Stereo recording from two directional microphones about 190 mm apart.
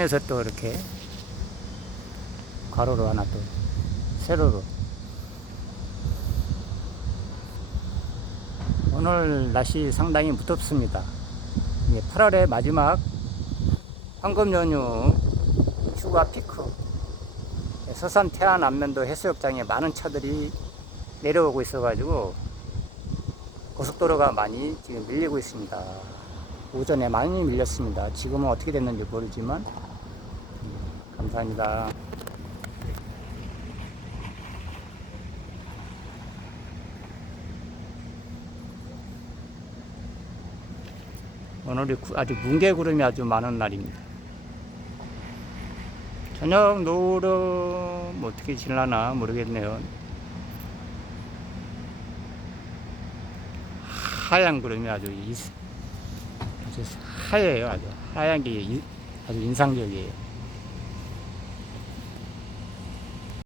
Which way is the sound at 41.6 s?
10° right (ahead or behind).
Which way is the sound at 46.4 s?
10° right (ahead or behind).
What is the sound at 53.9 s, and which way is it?
Speech, 10° right (ahead or behind).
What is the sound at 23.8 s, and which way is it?
Speech, 15° right (ahead or behind).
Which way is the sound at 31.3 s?
20° right (ahead or behind).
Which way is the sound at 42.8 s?
5° right (ahead or behind).